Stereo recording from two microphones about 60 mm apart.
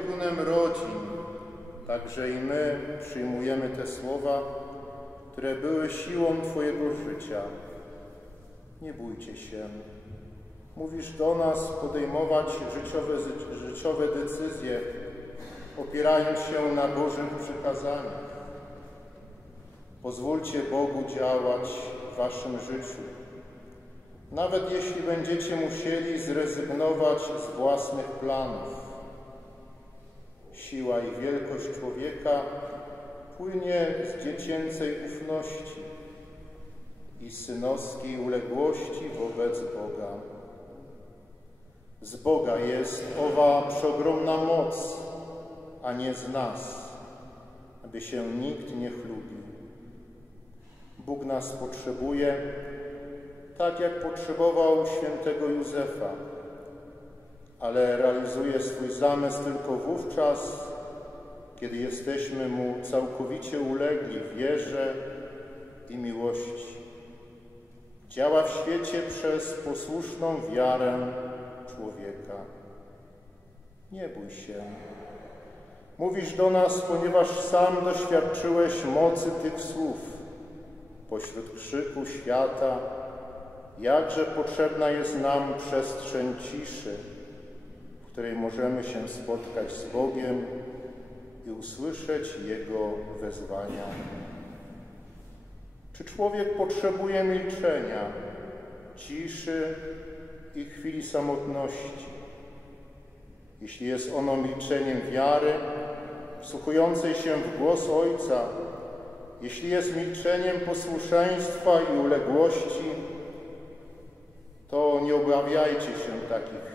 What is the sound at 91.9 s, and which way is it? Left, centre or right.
A man's voice, left.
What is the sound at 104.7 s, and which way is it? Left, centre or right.
A man's voice, centre.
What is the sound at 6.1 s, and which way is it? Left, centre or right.
A man's voice, left.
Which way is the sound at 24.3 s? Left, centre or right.
Left.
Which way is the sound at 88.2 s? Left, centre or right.
Left.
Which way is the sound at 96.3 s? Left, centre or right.
Left.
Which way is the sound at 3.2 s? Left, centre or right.
Left.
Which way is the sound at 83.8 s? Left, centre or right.
Left.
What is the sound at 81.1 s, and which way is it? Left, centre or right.
A man's voice, left.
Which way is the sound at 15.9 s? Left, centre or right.
Left.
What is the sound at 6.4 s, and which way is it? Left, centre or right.
A man's voice, left.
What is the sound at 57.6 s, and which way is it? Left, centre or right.
A man's voice, left.